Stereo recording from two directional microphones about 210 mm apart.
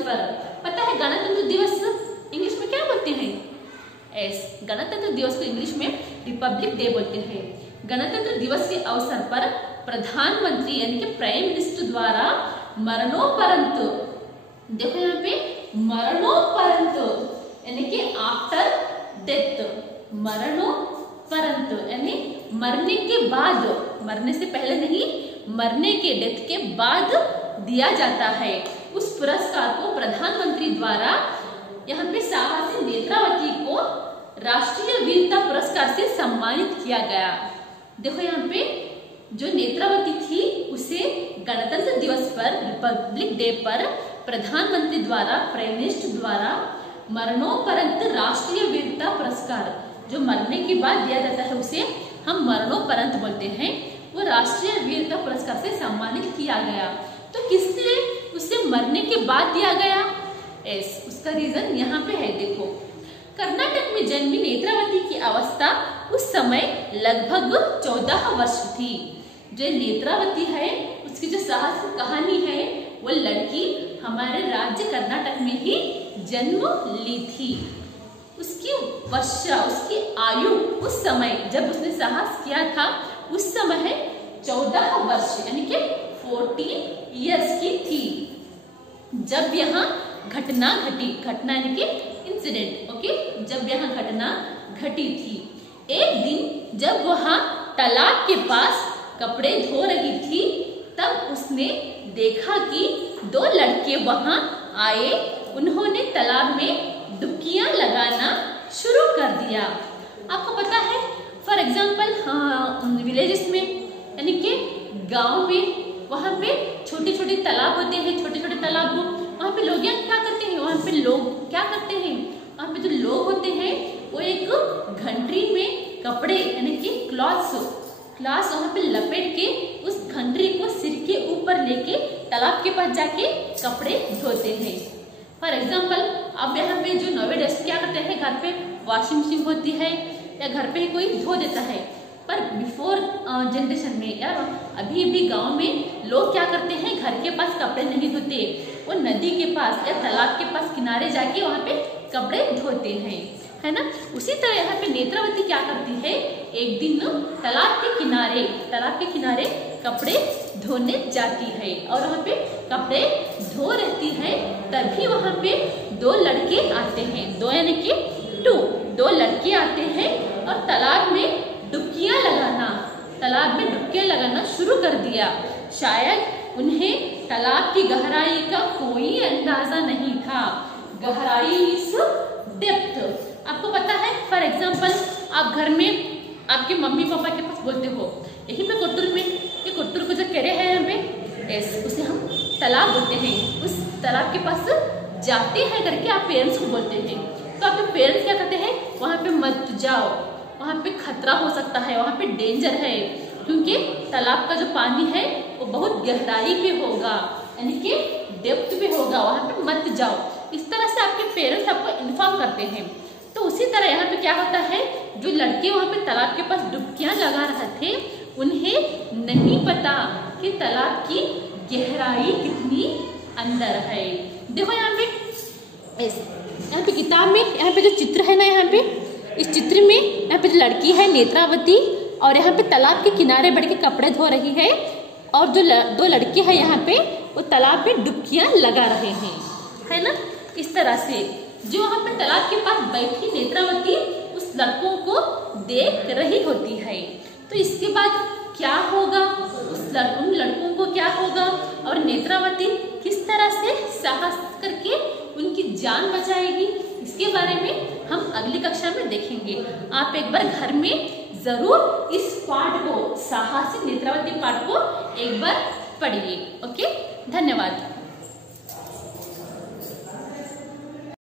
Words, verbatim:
पता है गणतंत्र दिवस इंग्लिश में क्या बोलते हैं? एस गणतंत्र दिवस को इंग्लिश में रिपब्लिक डे बोलते हैं। गणतंत्र दिवस के अवसर पर प्रधानमंत्री यानी कि प्राइम मिनिस्टर द्वारा मरणोपरांत, देखो यहाँ पे मरणोपरांत यानी कि आफ्टर डेथ, मरणोपरांत यानी मरने के बाद, मरने से पहले नहीं, मरने के डेथ के बाद दिया जाता है। उस पुरस्कार को प्रधानमंत्री द्वारा यहाँ पे साहसी नेत्रावती को राष्ट्रीय वीरता पुरस्कार से सम्मानित किया गया। देखो यहाँ पे जो नेत्रावती थी उसे गणतंत्र दिवस पर, रिपब्लिक डे पर प्रधानमंत्री द्वारा, प्राइम मिनिस्टर द्वारा मरणोपरांत राष्ट्रीय वीरता पुरस्कार, जो मरने के बाद दिया जाता है उसे हम मरणोपरांत बोलते हैं, वो राष्ट्रीय वीरता पुरस्कार से सम्मानित किया गया। तो किसने उसे मरने के बाद दिया गया? एस उसका रीजन यहाँ पे है, देखो कर्नाटक में जन्मी नेत्रावती की अवस्था उस समय लगभग चौदह वर्ष थी। जो नेत्रावती है उसकी जो साहस कहानी है, वो लड़की हमारे राज्य कर्नाटक में ही जन्म ली थी। उसकी वर्षा, उसकी आयु उस समय जब उसने साहस किया था उस समय है चौदह वर्ष यानी कि फोर्टीन इयर्स की थी जब यहाँ घटना घटी। घटना यानी कि इंसिडेंट, ओके, जब यहाँ घटना घटी थी। एक दिन जब वहाँ तालाब के पास कपड़े धो रही थी तब उसने देखा कि दो लड़के वहाँ आए। उन्होंने तालाब में डुबकियां लगाना शुरू कर दिया। आपको पता है फॉर एग्जाम्पल हाँ विलेजेस में यानी कि गांव में वहाँ पे छोटे छोटे तालाब होते हैं, छोटे छोटे तालाब वहाँ पे लोग क्या करते हैं, वहाँ पे लोग क्या करते हैं, वहाँ पे जो लोग होते हैं वो एक घंटी में कपड़े यानी कि क्लॉथ्स क्लॉथ्स वहाँ पे लपेट के उस घंटी को सिर के ऊपर लेके तालाब के पास जाके कपड़े धोते हैं। फॉर एग्जाम्पल अब यहाँ पे जो नॉवेडेज क्या करते हैं, घर पे वॉशिंग मशीन होती है या घर पे कोई धो देता है, पर बिफोर जनरेशन में या अभी भी गांव में लोग क्या करते हैं, घर के पास कपड़े नहीं धोते, वो नदी के पास या तालाब के पास किनारे जाके वहाँ पे कपड़े धोते हैं, है ना। उसी तरह यहाँ पे नेत्रावती क्या करती है, एक दिन तालाब के किनारे तालाब के किनारे कपड़े धोने जाती है और वहाँ पे कपड़े धो रहती है। तभी वहाँ पे दो लड़के आते हैं, दो यानी कि टू दो लड़के आते हैं और तालाब में डुबकियां लगाना तालाब में डुबकियां लगाना शुरू कर दिया। शायद उन्हें तालाब की गहराई का कोई अंदाजा नहीं था। गहराई इस डेप्थ। आपको पता है फॉर एग्जाम्पल आप घर में आपके मम्मी पापा के पास बोलते हो यही पे कोट्टूर में ये कोट्टूर को जो केरे है यहाँ पे एस उसे हम तालाब बोलते हैं। उस तालाब के पास जाते हैं करके आप पेरेंट्स को बोलते हैं, तो आपके पेरेंट्स क्या करते हैं, वहाँ पे मत जाओ, वहाँ पे खतरा हो सकता है, वहाँ पे डेंजर है, क्योंकि तालाब का जो पानी है वो बहुत गहराई पे होगा यानी कि डेप्थ पे होगा, वहाँ पे मत जाओ। इस तरह से आपके पेरेंट्स आपको इन्फॉर्म करते हैं। तो उसी तरह यहाँ पे क्या होता है, जो लड़के वहाँ पे तालाब के पास डुबकियां लगा रहे थे उन्हें नहीं पता कि तालाब की गहराई कितनी अंदर है। देखो यहाँ पे यहाँ पे किताब में यहाँ पे जो चित्र है ना, यहाँ पे इस चित्र में यहाँ पे जो लड़की है नेत्रावती और यहाँ पे तालाब के किनारे बैठ के कपड़े धो रही है और जो ल, दो लड़के हैं यहाँ पे वो तालाब में डुबकियां लगा रहे हैं, है ना। इस तरह से जो वहाँ पे तालाब के पास बैठी नेत्रावती उस लड़कों को देख रही होती है। तो इसके बाद क्या होगा, उस लड़, उन लड़कों को क्या होगा और नेत्रावती किस तरह से साहस करके उनकी जान बचाएगी, इसके बारे में हम अगली कक्षा में देखेंगे। आप एक बार घर में जरूर इस पाठ को, साहसी नेत्रावती पाठ को एक बार पढ़िए। ओके, धन्यवाद।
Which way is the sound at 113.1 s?
Centre (ahead or behind).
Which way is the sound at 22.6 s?
Centre (ahead or behind).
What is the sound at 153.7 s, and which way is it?
A woman's voice, centre (ahead or behind).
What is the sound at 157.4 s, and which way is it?
A woman's voice, centre (ahead or behind).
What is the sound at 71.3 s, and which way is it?
A woman's voice, centre (ahead or behind).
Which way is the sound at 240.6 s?
Centre (ahead or behind).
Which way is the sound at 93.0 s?
Centre (ahead or behind).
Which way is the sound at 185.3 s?
5° right (ahead or behind).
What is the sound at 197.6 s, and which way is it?
A woman's voice, 5° right (ahead or behind).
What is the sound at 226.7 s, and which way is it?
A woman's voice, 25° left (ahead or behind).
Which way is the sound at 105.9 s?
Centre (ahead or behind).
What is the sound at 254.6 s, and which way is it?
A woman's voice, centre (ahead or behind).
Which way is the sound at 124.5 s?
Centre (ahead or behind).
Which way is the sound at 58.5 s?
Centre (ahead or behind).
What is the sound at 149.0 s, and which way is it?
A woman's voice, centre (ahead or behind).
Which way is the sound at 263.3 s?
Centre (ahead or behind).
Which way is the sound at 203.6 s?
Centre (ahead or behind).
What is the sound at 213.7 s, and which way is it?
A woman's voice, centre (ahead or behind).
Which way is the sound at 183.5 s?
Centre (ahead or behind).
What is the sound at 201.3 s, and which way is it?
A woman's voice, centre (ahead or behind).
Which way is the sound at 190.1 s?
5° right (ahead or behind).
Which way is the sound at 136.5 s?
Centre (ahead or behind).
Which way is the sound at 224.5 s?
Centre (ahead or behind).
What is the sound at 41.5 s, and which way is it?
A woman's voice, centre (ahead or behind).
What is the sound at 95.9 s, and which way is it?
A woman's voice, 5° right (ahead or behind).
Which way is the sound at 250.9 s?
Centre (ahead or behind).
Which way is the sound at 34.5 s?
5° right (ahead or behind).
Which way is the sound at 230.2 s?
40° left (ahead or behind).